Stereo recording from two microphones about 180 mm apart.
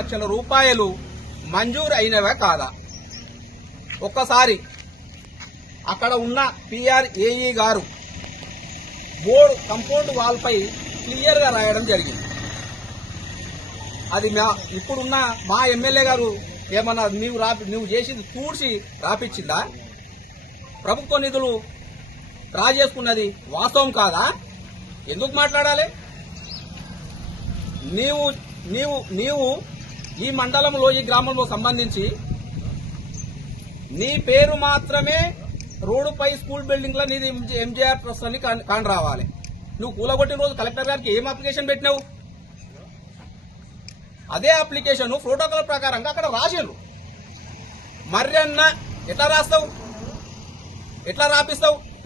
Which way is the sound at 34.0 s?
15° left (ahead or behind).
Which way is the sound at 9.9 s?
15° left (ahead or behind).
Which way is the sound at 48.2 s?
10° left (ahead or behind).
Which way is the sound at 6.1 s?
20° left (ahead or behind).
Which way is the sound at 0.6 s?
20° left (ahead or behind).